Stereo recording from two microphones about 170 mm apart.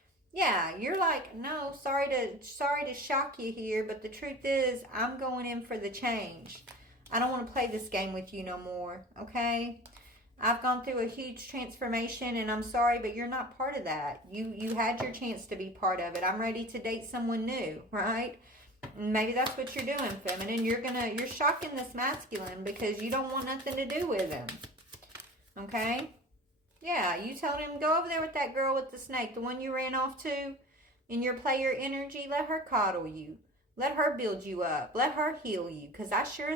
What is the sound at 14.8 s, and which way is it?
A woman's voice, 55° right (ahead or behind).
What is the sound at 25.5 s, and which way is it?
A woman's voice, 55° right (ahead or behind).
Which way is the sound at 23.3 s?
55° right (ahead or behind).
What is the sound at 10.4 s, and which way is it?
A woman's voice, 60° right (ahead or behind).